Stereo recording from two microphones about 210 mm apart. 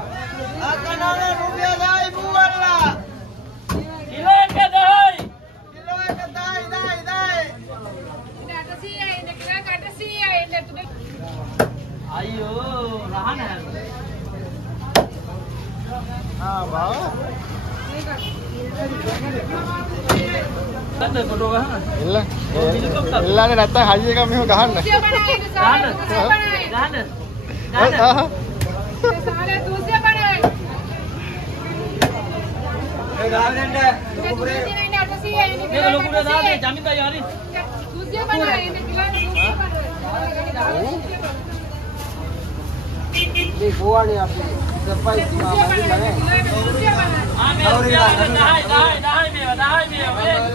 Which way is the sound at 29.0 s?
5° right (ahead or behind).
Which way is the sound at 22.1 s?
5° right (ahead or behind).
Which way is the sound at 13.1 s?
5° right (ahead or behind).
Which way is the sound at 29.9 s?
10° right (ahead or behind).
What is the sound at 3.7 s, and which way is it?
Vehicle, centre (ahead or behind).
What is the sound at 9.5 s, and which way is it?
Vehicle, 45° right (ahead or behind).